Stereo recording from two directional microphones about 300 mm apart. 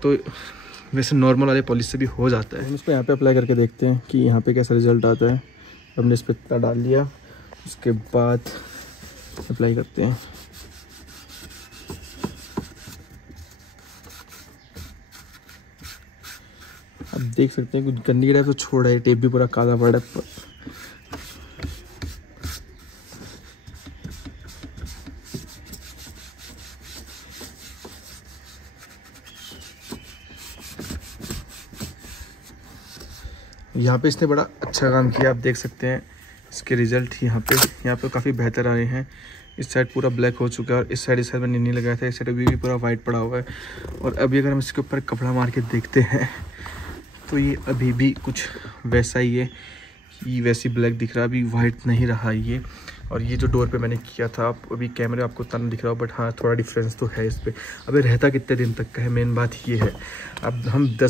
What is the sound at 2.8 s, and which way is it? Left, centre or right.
Speech, centre.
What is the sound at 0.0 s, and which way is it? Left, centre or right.
Speech, centre.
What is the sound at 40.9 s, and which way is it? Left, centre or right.
Speech, centre.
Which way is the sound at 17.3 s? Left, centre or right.
Centre.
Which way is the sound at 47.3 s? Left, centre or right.
Centre.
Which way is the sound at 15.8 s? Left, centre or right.
Centre.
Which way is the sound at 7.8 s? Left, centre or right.
Centre.